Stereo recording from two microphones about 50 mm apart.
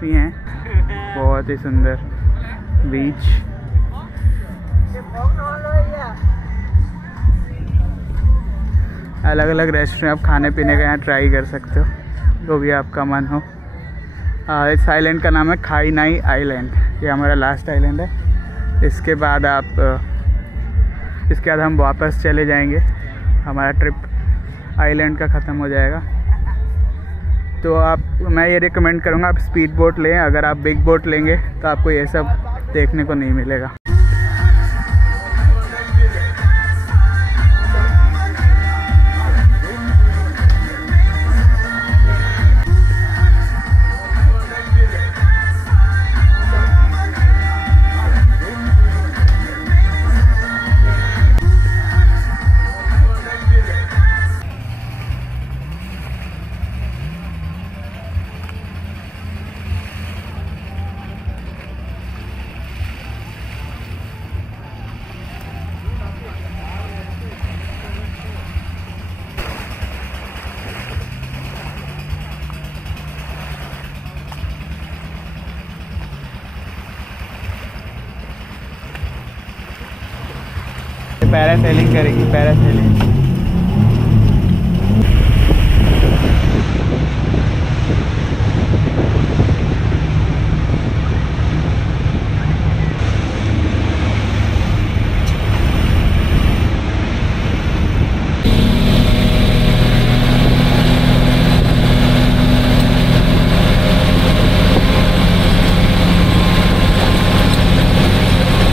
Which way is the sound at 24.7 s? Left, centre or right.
Left.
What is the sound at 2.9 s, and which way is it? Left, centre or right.
Speech, left.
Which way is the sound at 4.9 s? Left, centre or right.
Left.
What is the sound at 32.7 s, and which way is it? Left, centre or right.
Music, left.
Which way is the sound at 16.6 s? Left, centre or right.
Left.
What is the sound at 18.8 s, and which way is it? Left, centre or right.
Speech, left.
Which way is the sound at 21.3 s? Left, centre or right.
Left.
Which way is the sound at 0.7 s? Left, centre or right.
Left.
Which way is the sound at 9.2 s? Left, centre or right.
Left.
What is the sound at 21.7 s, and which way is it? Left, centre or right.
Speech, left.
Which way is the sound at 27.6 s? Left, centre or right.
Left.